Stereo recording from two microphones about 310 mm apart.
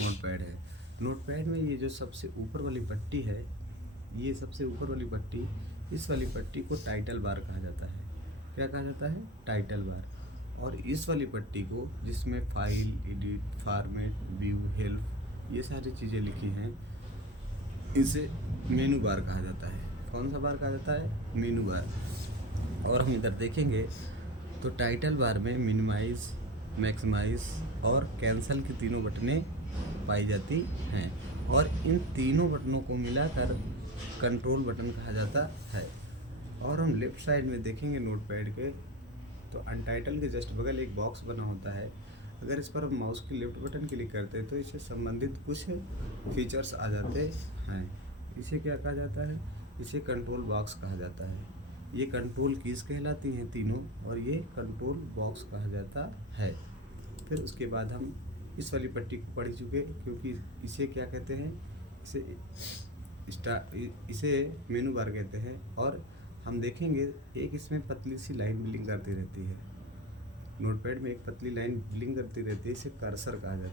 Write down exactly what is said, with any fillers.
Notepad है। Notepad में ये जो सबसे ऊपर वाली पट्टी है, ये सबसे ऊपर वाली पट्टी, इस वाली पट्टी को टाइटल बार कहा जाता है। क्या कहा जाता है? Title bar. और इस वाली पट्टी को, जिसमें file, edit, format, view, help, ये सारी चीज़ें लिखी हैं, इसे मेनू बार कहा जाता है। कौन सा बार कहा जाता है? मेनू बार। और हम इधर देखेंगे तो टाइटल बार में मिनिमाइज, मैक्सिमाइज और कैंसिल की तीनों बटनें पाई जाती हैं, और इन तीनों बटनों को मिलाकर कंट्रोल बटन कहा जाता है। और हम लेफ़्ट साइड में देखेंगे नोटपैड के, तो अनटाइटल के जस्ट बगल एक बॉक्स बना होता है। अगर इस पर हम माउस की लेफ्ट बटन क्लिक करते हैं तो इससे संबंधित कुछ फीचर्स आ जाते हैं। इसे क्या कहा जाता है? इसे कंट्रोल बॉक्स कहा जाता है। ये कंट्रोल कीज़ कहलाती हैं तीनों, और ये कंट्रोल बॉक्स कहा जाता है। फिर उसके बाद हम इस वाली पट्टी को पढ़ चुके, क्योंकि इसे क्या कहते हैं? इसे स्टार इसे मेनू बार कहते हैं। और हम देखेंगे एक इसमें पतली सी लाइन ब्लिंक करती रहती है। नोटपैड में एक पतली लाइन ब्लिंक करती रहती है, इसे कर्सर कहा जाता है।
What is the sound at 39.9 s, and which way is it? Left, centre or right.
Speech, right.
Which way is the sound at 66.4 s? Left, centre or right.
Right.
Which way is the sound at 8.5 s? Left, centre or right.
Right.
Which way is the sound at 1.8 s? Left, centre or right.
Right.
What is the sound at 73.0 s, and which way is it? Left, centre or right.
Speech, right.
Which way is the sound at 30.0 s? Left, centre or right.
Right.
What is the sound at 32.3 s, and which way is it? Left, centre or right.
Speech, right.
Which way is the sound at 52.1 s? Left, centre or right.
Right.